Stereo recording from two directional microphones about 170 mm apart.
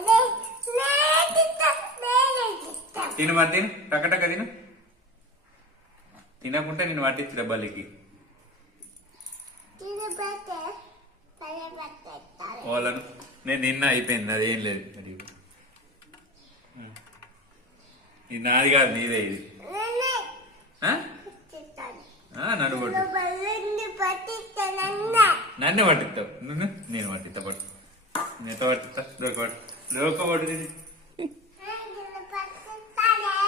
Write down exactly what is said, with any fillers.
తిను మరి తిను టకటక తిను తినకుంటే నేను పట్టించు బలికి వాళ్ళను నేను నిన్న అయిపోయింది అదేం లేదు అది ఇది నాది కాదు నీదే ఇది నన్ను పట్టు నన్నే పట్టిస్తావు నువ్వు నేను పట్టిస్తా పట్టు నేత పట్టిస్తా డోక పట్టు డోక పట్టు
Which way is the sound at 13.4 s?
10° right (ahead or behind).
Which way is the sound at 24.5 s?
10° right (ahead or behind).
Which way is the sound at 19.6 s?
20° right (ahead or behind).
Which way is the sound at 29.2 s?
15° right (ahead or behind).